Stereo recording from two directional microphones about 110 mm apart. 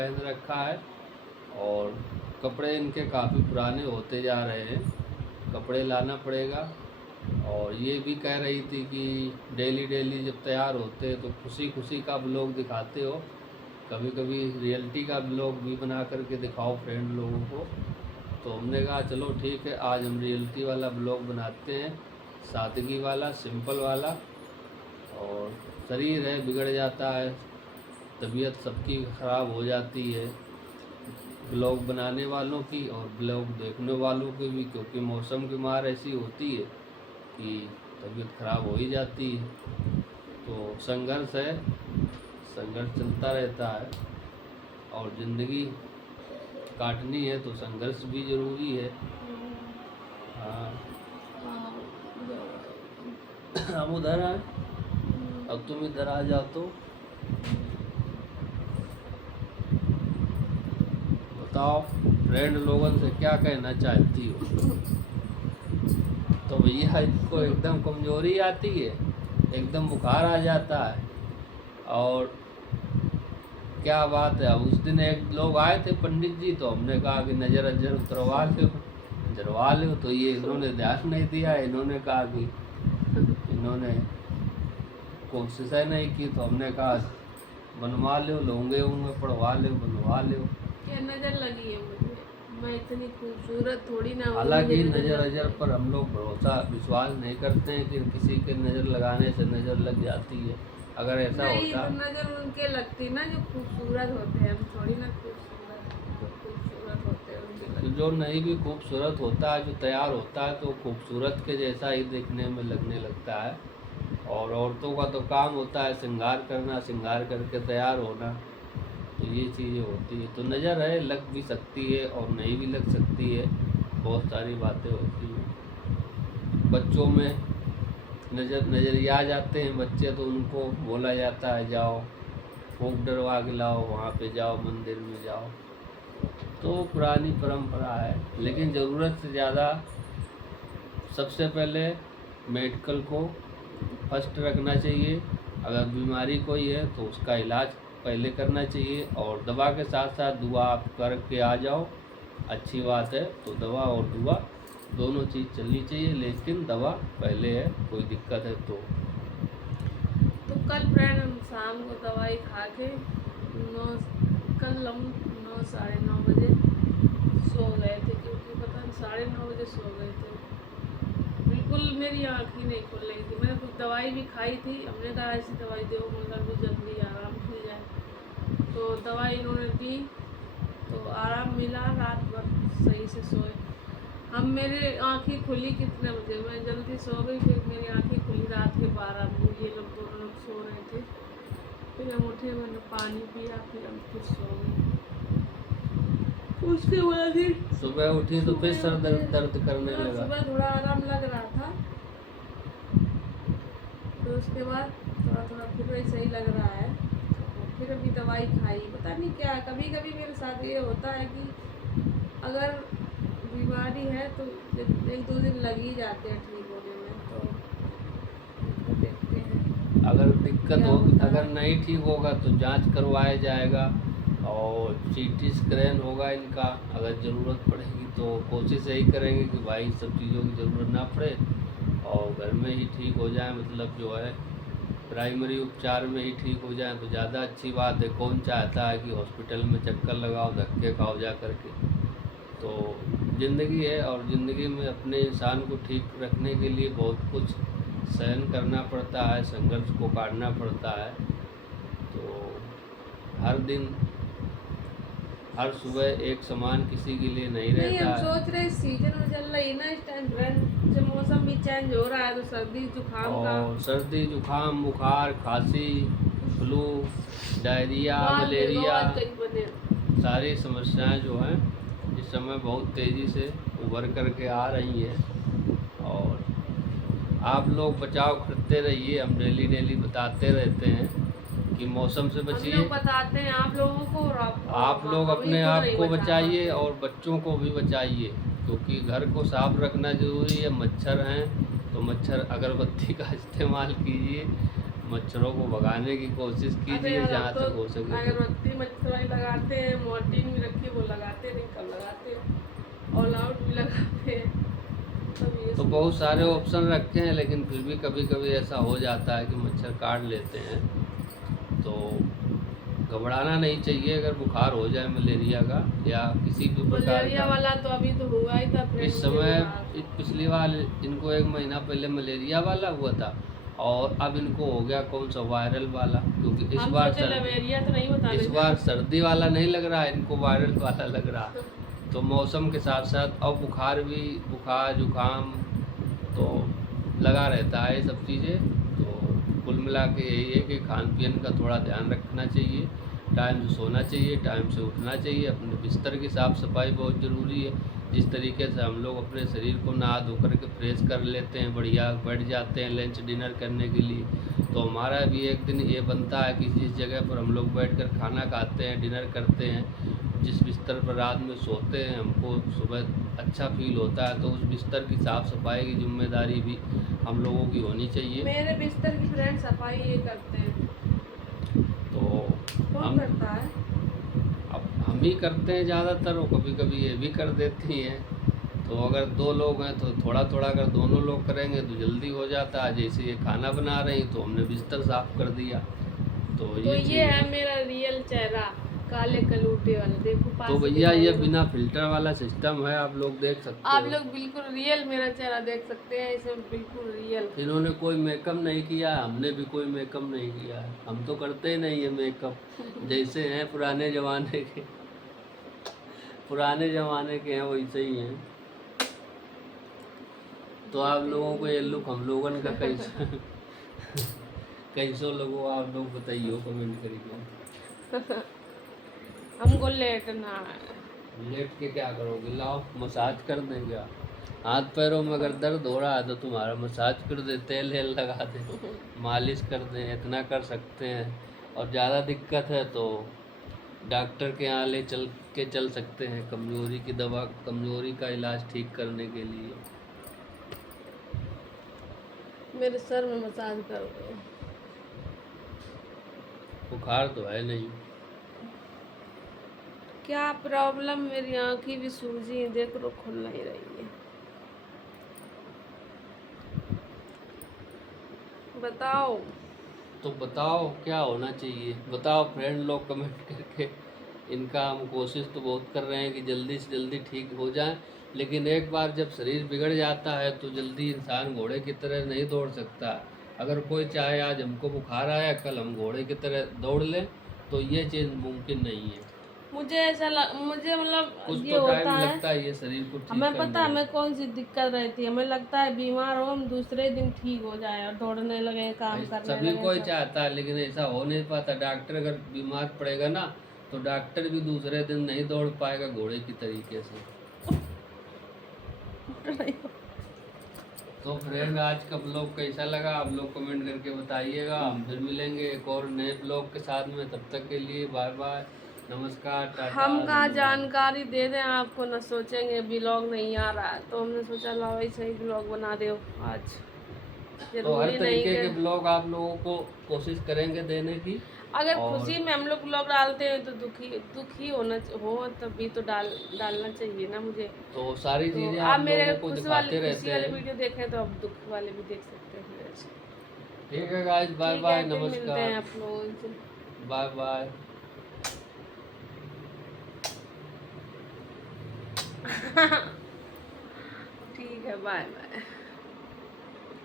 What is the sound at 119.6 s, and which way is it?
Speech, 20° right (ahead or behind).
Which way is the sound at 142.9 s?
15° right (ahead or behind).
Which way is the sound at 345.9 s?
5° right (ahead or behind).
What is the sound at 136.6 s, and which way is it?
Speech, 15° right (ahead or behind).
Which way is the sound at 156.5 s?
10° right (ahead or behind).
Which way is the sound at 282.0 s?
5° right (ahead or behind).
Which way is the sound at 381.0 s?
Centre (ahead or behind).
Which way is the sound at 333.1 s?
5° right (ahead or behind).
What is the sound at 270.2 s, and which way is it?
Speech, 10° right (ahead or behind).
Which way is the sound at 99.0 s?
20° right (ahead or behind).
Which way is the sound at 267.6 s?
10° right (ahead or behind).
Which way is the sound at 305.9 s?
5° right (ahead or behind).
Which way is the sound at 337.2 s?
Centre (ahead or behind).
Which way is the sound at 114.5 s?
15° right (ahead or behind).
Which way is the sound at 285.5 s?
5° right (ahead or behind).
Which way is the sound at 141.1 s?
15° right (ahead or behind).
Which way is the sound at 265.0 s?
15° right (ahead or behind).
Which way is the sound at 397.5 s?
25° right (ahead or behind).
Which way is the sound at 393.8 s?
5° left (ahead or behind).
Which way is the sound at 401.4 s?
10° right (ahead or behind).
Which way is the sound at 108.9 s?
20° right (ahead or behind).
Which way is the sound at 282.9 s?
20° left (ahead or behind).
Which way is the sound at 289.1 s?
5° right (ahead or behind).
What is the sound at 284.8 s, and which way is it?
Speech, 5° right (ahead or behind).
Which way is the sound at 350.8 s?
5° right (ahead or behind).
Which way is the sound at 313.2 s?
5° right (ahead or behind).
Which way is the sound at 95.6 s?
20° right (ahead or behind).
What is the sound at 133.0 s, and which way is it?
Speech, 20° right (ahead or behind).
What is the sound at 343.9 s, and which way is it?
Speech, 5° right (ahead or behind).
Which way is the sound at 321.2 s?
10° right (ahead or behind).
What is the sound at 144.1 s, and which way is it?
Speech, 15° right (ahead or behind).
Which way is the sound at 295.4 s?
5° right (ahead or behind).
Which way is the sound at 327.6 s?
10° left (ahead or behind).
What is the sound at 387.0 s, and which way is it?
Speech, 20° left (ahead or behind).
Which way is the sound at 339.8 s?
5° right (ahead or behind).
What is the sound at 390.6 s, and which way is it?
A man's voice, 5° right (ahead or behind).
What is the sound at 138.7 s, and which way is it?
Speech, 20° right (ahead or behind).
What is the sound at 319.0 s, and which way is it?
A man's voice, 10° right (ahead or behind).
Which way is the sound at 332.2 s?
5° right (ahead or behind).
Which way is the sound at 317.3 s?
15° left (ahead or behind).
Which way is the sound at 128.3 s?
20° right (ahead or behind).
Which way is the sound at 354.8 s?
5° right (ahead or behind).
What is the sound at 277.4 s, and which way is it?
Speech, 5° right (ahead or behind).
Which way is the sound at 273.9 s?
10° right (ahead or behind).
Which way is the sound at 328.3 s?
5° right (ahead or behind).